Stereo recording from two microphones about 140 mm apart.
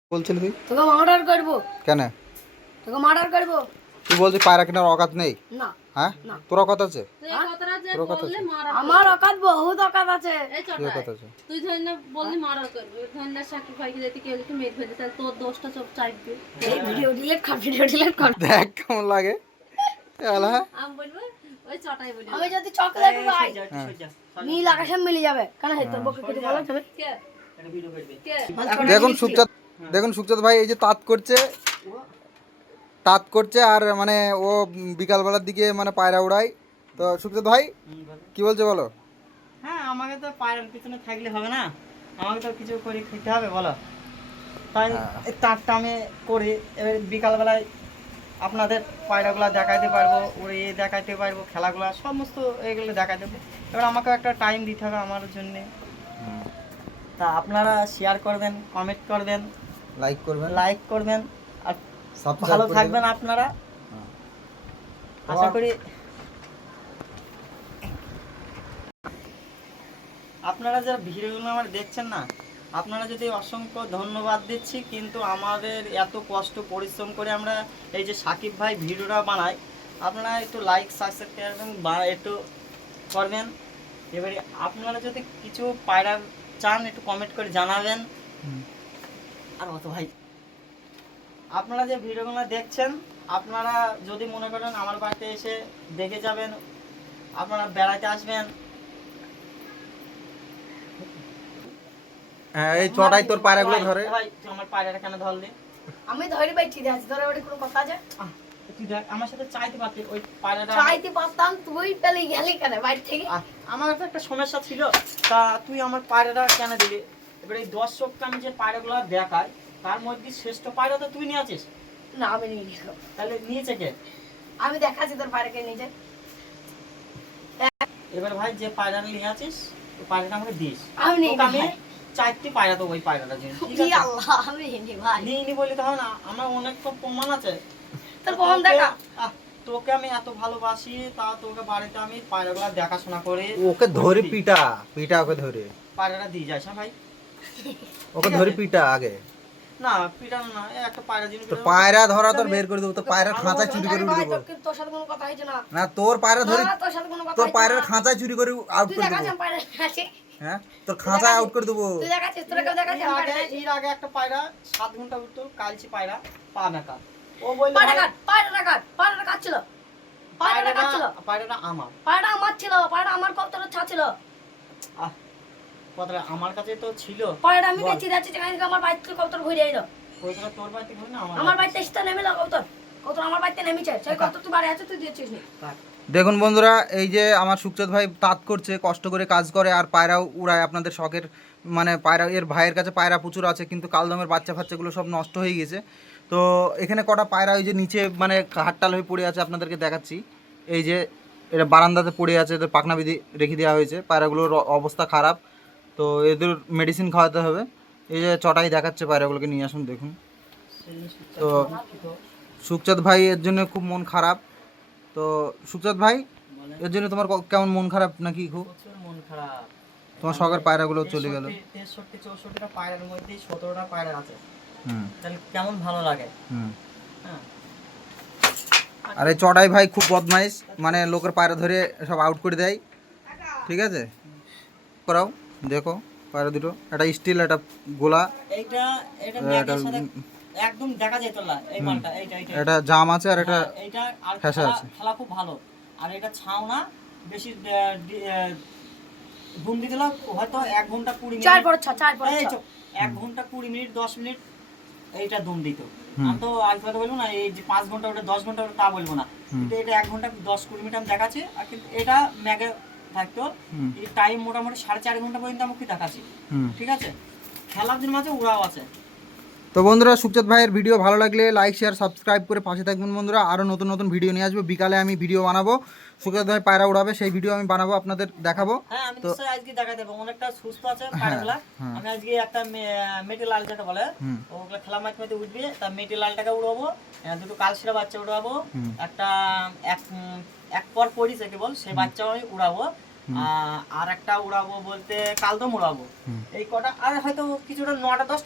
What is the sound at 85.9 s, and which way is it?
Speech, centre (ahead or behind).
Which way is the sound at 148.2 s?
10° right (ahead or behind).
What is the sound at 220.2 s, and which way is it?
Speech, centre (ahead or behind).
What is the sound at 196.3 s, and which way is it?
Speech, 20° right (ahead or behind).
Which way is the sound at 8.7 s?
35° right (ahead or behind).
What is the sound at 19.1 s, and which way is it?
Speech, 5° right (ahead or behind).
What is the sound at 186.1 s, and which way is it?
Speech, 5° right (ahead or behind).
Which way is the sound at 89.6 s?
10° right (ahead or behind).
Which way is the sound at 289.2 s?
5° left (ahead or behind).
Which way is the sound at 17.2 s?
35° right (ahead or behind).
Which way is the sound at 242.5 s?
5° left (ahead or behind).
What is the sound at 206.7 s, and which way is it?
Speech, 5° right (ahead or behind).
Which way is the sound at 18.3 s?
5° right (ahead or behind).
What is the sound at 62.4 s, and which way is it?
Speech, 25° right (ahead or behind).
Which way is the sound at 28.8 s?
15° right (ahead or behind).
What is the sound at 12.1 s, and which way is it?
A woman's voice, 30° right (ahead or behind).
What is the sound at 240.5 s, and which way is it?
A woman's voice, 50° left (ahead or behind).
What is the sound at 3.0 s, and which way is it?
A woman's voice, 30° right (ahead or behind).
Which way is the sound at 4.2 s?
5° right (ahead or behind).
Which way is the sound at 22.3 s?
30° right (ahead or behind).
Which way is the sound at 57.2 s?
15° right (ahead or behind).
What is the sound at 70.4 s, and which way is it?
Speech, 5° right (ahead or behind).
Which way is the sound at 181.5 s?
10° left (ahead or behind).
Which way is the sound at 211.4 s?
5° right (ahead or behind).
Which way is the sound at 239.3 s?
5° left (ahead or behind).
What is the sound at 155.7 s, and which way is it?
A man's voice, 5° right (ahead or behind).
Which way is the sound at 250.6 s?
45° left (ahead or behind).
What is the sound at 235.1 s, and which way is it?
Speech, centre (ahead or behind).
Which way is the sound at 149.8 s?
Centre (ahead or behind).